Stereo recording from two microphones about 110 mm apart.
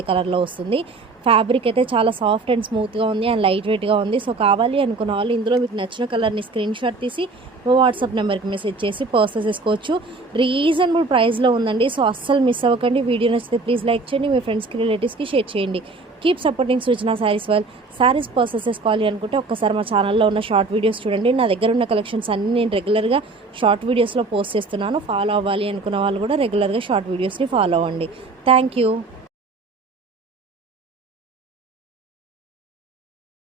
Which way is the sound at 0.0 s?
55° right (ahead or behind).